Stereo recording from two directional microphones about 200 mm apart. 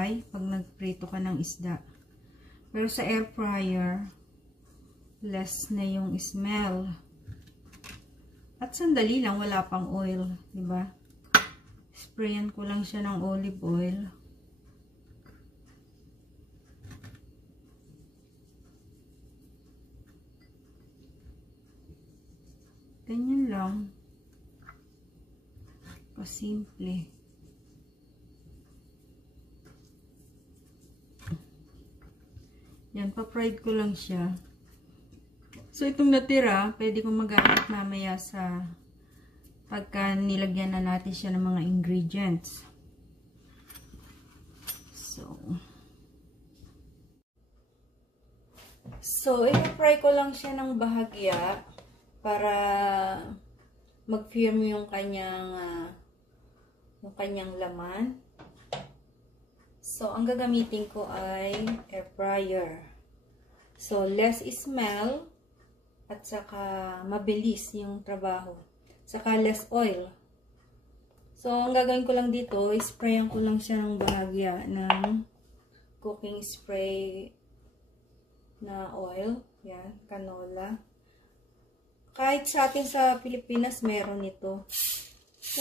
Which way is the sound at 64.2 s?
25° left (ahead or behind).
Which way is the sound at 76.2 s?
25° left (ahead or behind).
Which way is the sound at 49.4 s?
25° left (ahead or behind).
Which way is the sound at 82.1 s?
30° left (ahead or behind).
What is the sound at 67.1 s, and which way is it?
Speech, 30° left (ahead or behind).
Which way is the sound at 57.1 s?
25° left (ahead or behind).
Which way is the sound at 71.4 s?
30° left (ahead or behind).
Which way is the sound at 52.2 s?
25° left (ahead or behind).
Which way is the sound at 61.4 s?
25° left (ahead or behind).